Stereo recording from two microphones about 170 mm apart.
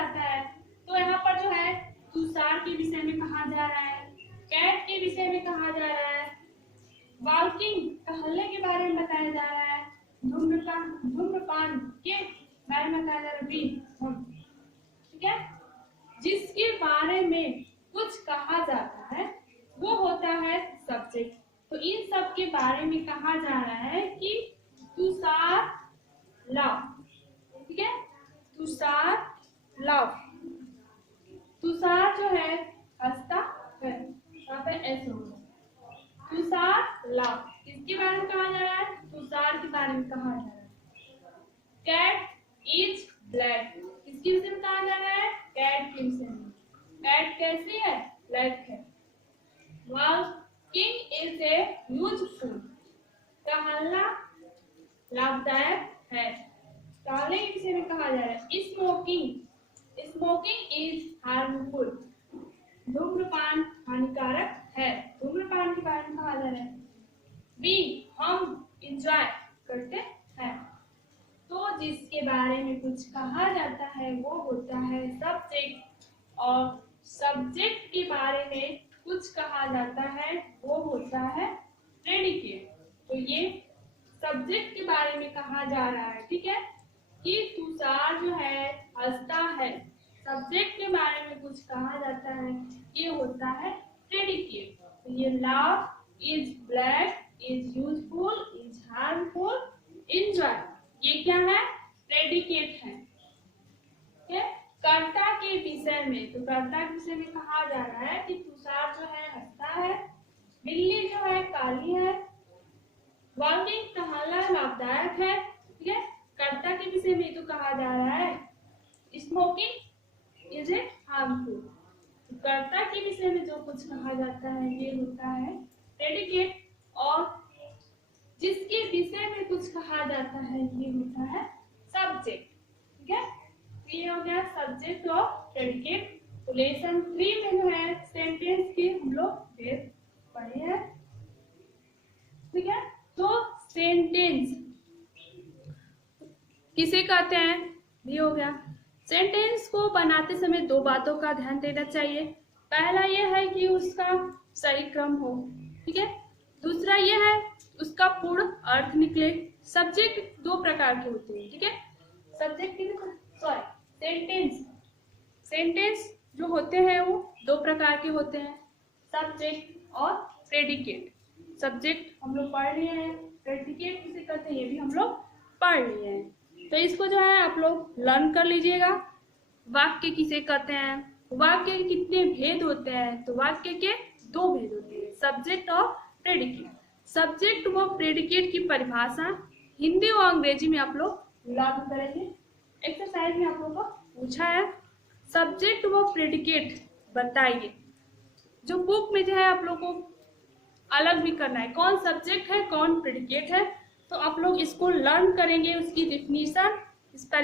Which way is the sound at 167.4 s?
15° left (ahead or behind).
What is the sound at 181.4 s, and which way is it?
A woman's voice, 15° left (ahead or behind).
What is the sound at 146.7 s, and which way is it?
A woman's voice, 5° left (ahead or behind).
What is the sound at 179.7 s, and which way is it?
A woman's voice, centre (ahead or behind).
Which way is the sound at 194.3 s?
5° left (ahead or behind).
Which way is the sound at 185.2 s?
10° left (ahead or behind).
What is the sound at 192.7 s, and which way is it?
A woman's voice, 10° left (ahead or behind).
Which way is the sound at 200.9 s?
Centre (ahead or behind).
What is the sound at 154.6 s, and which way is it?
A woman's voice, 15° left (ahead or behind).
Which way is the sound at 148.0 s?
15° left (ahead or behind).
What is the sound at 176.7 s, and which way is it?
A woman's voice, 25° left (ahead or behind).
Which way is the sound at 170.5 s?
Centre (ahead or behind).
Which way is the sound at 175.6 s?
10° left (ahead or behind).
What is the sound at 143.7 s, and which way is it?
A woman's voice, 25° left (ahead or behind).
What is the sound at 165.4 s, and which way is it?
A woman's voice, 5° left (ahead or behind).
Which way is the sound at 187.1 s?
15° left (ahead or behind).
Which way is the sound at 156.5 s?
10° left (ahead or behind).